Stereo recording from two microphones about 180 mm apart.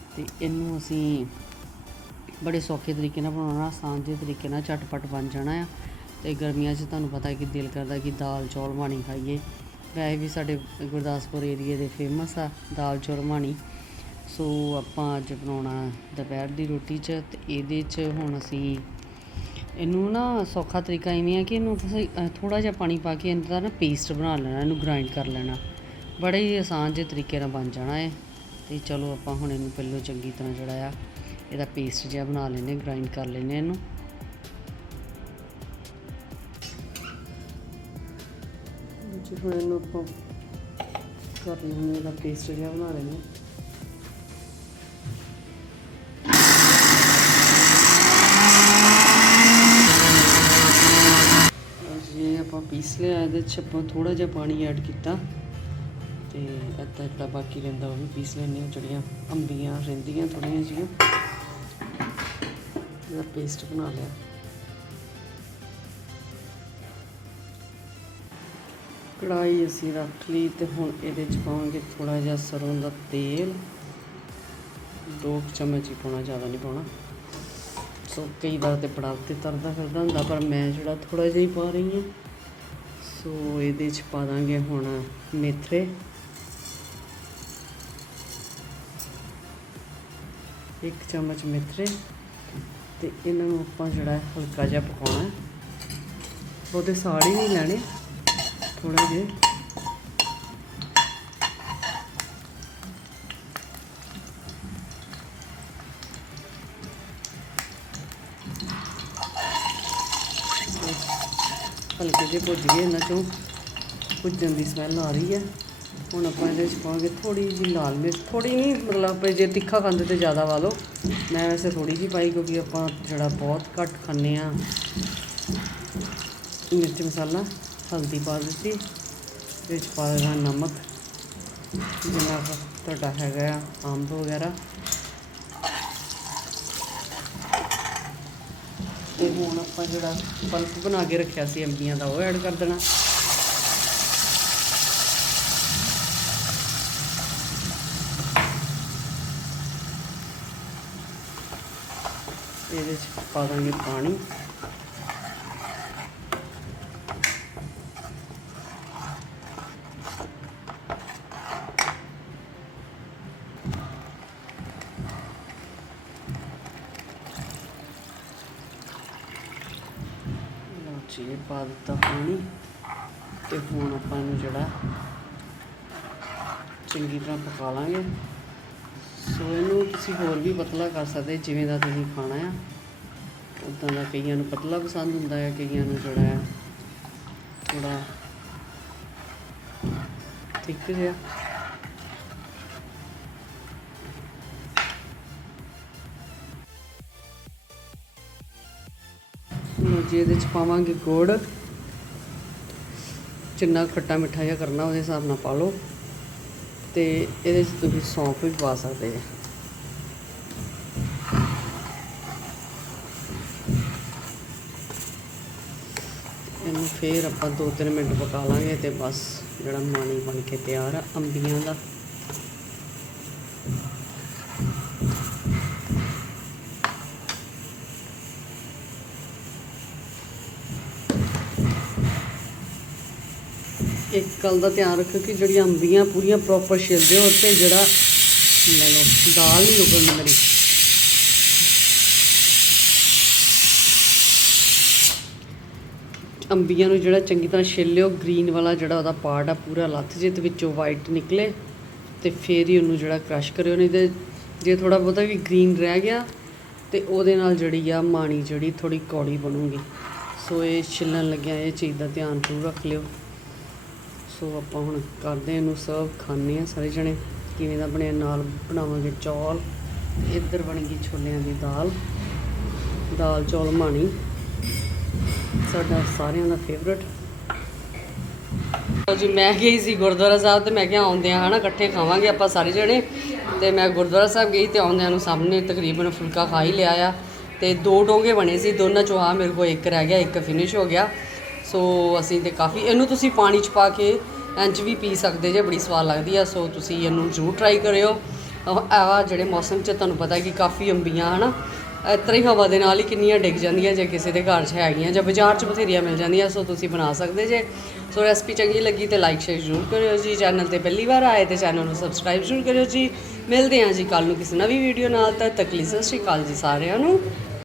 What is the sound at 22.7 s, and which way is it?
Speech, centre (ahead or behind).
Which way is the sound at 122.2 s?
10° left (ahead or behind).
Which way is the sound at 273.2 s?
10° left (ahead or behind).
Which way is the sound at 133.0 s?
15° left (ahead or behind).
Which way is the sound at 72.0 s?
5° left (ahead or behind).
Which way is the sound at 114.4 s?
15° left (ahead or behind).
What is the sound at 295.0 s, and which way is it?
Speech, centre (ahead or behind).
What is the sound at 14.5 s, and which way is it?
Speech, centre (ahead or behind).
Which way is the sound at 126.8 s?
15° left (ahead or behind).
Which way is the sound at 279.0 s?
5° right (ahead or behind).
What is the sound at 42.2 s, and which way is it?
Speech, 10° left (ahead or behind).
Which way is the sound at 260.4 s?
Centre (ahead or behind).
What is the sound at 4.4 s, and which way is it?
Speech, 5° right (ahead or behind).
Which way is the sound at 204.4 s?
Centre (ahead or behind).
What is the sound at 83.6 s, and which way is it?
Speech, centre (ahead or behind).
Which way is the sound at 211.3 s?
5° right (ahead or behind).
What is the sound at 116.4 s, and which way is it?
Speech, 15° left (ahead or behind).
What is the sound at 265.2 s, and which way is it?
Speech, centre (ahead or behind).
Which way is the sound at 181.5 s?
5° left (ahead or behind).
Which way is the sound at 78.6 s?
5° left (ahead or behind).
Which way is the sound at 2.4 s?
5° right (ahead or behind).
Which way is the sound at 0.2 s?
5° left (ahead or behind).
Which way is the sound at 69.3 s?
15° left (ahead or behind).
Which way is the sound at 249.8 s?
Centre (ahead or behind).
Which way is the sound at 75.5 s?
5° left (ahead or behind).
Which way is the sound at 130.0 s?
15° left (ahead or behind).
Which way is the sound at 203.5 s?
Centre (ahead or behind).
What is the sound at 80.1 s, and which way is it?
Speech, centre (ahead or behind).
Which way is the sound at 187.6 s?
Centre (ahead or behind).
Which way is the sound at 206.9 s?
Centre (ahead or behind).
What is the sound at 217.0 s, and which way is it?
A man's voice, centre (ahead or behind).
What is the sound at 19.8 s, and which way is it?
Speech, 5° right (ahead or behind).